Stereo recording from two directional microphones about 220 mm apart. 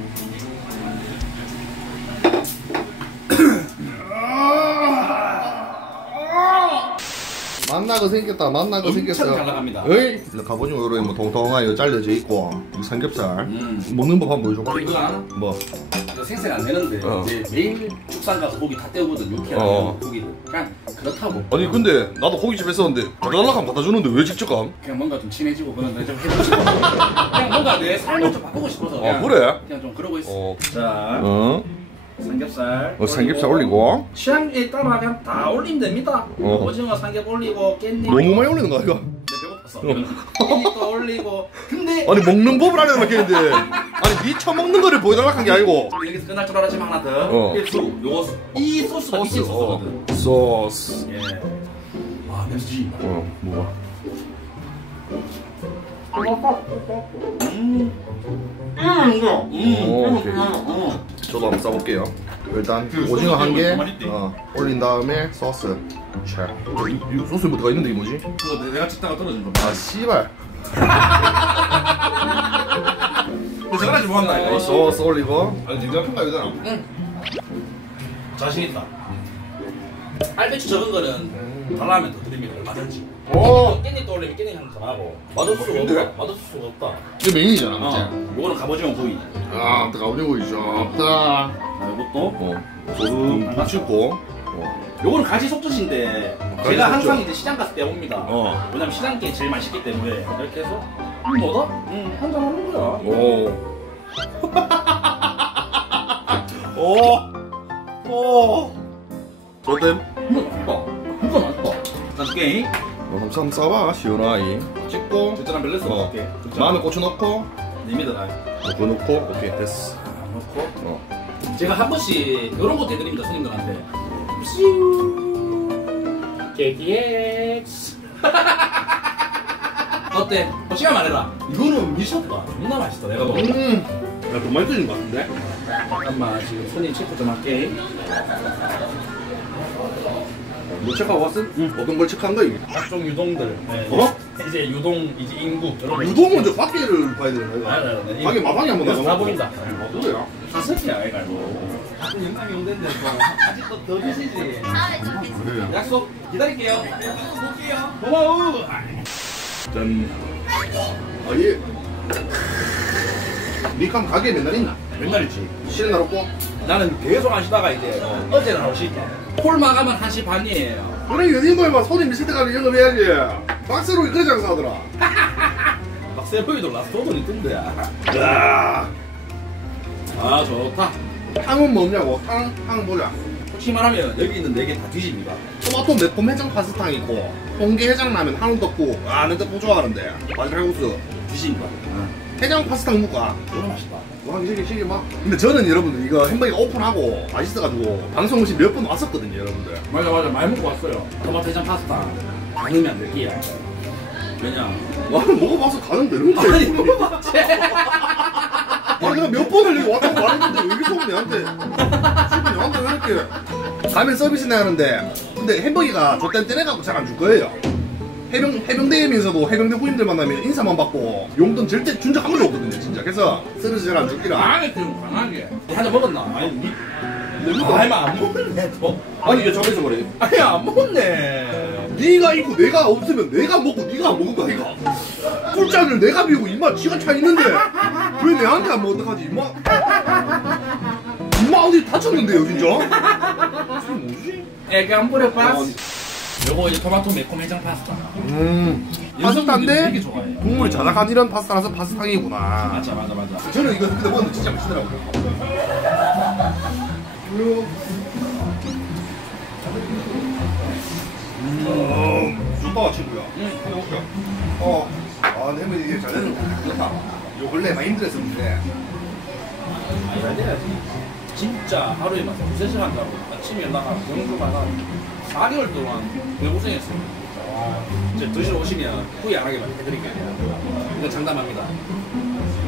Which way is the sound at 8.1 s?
20° right (ahead or behind).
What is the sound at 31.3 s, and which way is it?
Speech, 20° right (ahead or behind).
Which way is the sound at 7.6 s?
Centre (ahead or behind).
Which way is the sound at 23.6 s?
5° right (ahead or behind).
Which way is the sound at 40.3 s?
Centre (ahead or behind).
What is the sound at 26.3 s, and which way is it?
Speech, centre (ahead or behind).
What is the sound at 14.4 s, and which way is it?
Speech, 5° right (ahead or behind).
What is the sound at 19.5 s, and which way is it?
Speech, centre (ahead or behind).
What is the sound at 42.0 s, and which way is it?
Speech, centre (ahead or behind).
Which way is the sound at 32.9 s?
10° right (ahead or behind).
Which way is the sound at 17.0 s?
15° left (ahead or behind).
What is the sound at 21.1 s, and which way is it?
Speech, 5° right (ahead or behind).